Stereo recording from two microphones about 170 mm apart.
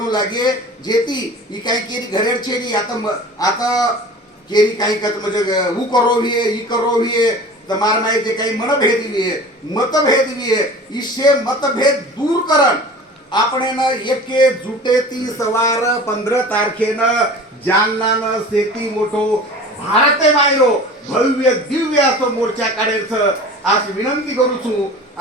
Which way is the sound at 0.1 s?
25° left (ahead or behind).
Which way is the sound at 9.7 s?
25° left (ahead or behind).